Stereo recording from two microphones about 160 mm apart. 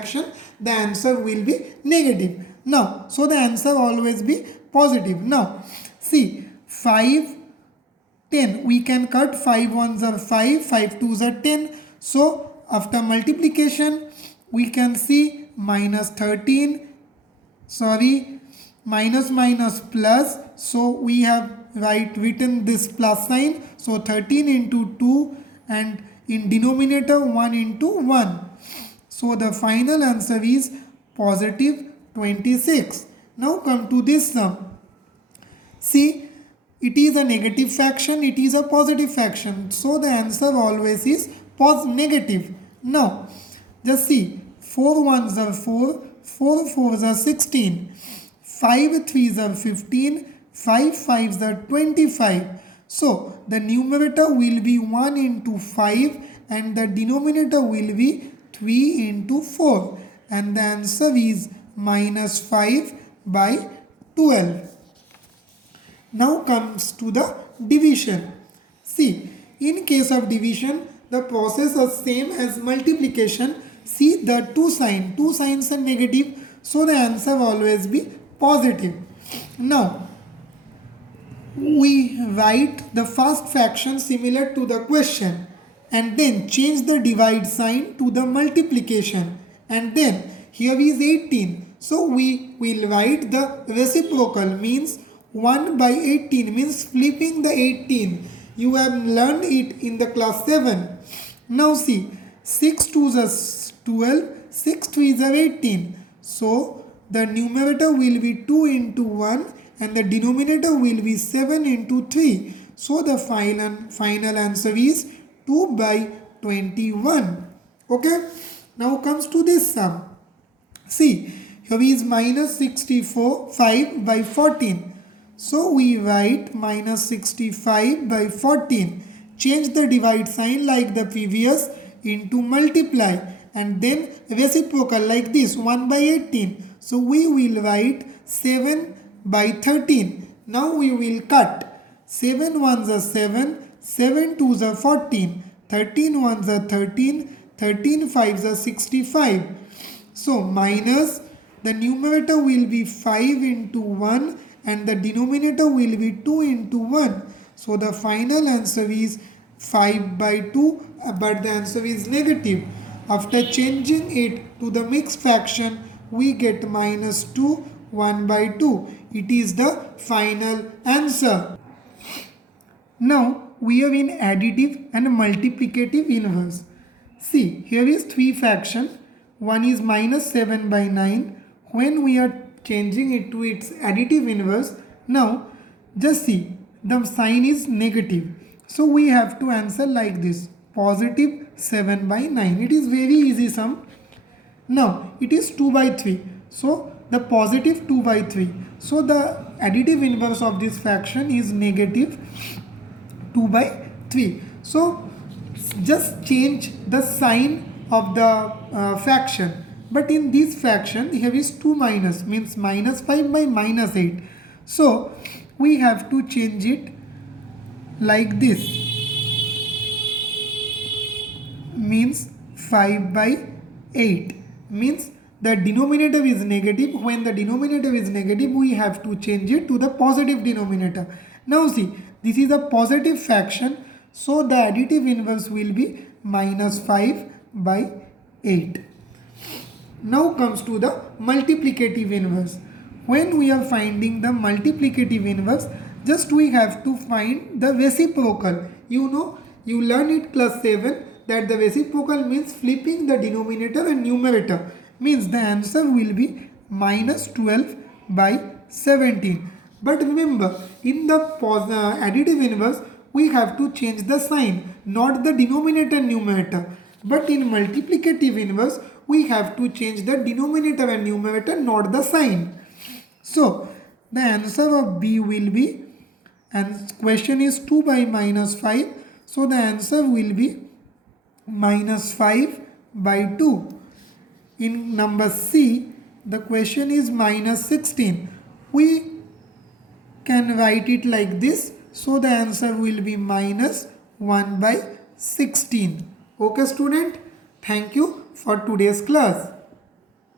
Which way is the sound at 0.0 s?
50° left (ahead or behind).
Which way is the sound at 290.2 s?
60° left (ahead or behind).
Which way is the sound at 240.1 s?
60° left (ahead or behind).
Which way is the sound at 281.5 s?
60° left (ahead or behind).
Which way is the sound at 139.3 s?
60° left (ahead or behind).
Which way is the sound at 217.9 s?
75° left (ahead or behind).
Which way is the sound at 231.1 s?
60° left (ahead or behind).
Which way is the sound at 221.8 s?
60° left (ahead or behind).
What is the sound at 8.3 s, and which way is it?
A woman's voice, 70° left (ahead or behind).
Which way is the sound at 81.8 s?
65° left (ahead or behind).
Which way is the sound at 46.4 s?
65° left (ahead or behind).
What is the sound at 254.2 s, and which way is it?
A woman's voice, 55° left (ahead or behind).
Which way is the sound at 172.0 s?
50° left (ahead or behind).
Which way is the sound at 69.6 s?
65° left (ahead or behind).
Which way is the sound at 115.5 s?
60° left (ahead or behind).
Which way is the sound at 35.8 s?
60° left (ahead or behind).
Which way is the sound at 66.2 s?
60° left (ahead or behind).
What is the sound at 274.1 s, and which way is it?
Speech, 65° left (ahead or behind).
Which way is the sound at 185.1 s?
60° left (ahead or behind).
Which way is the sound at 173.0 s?
60° left (ahead or behind).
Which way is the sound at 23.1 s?
65° left (ahead or behind).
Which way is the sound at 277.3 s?
65° left (ahead or behind).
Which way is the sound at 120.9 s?
65° left (ahead or behind).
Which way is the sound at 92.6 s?
50° left (ahead or behind).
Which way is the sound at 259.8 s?
50° left (ahead or behind).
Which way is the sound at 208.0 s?
55° left (ahead or behind).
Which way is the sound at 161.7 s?
55° left (ahead or behind).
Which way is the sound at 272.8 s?
60° left (ahead or behind).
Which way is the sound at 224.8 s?
55° left (ahead or behind).